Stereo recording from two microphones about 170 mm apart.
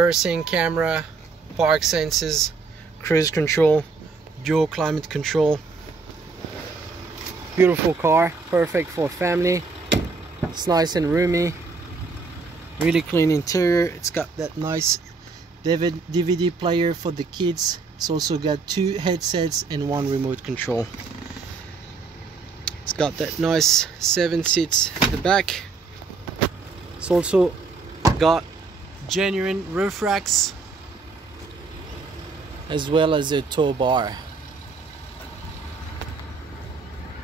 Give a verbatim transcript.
reversing camera, park sensors, cruise control, dual climate control. Beautiful car, perfect for family. It's nice and roomy, really clean interior. It's got that nice D V D player for the kids. It's also got two headsets and one remote control. It's got that nice seven seats at the back. It's also got genuine roof racks as well as a tow bar.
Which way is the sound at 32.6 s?
30° right (ahead or behind).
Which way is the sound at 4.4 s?
Centre (ahead or behind).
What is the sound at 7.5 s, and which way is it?
Speech, 15° right (ahead or behind).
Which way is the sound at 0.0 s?
5° right (ahead or behind).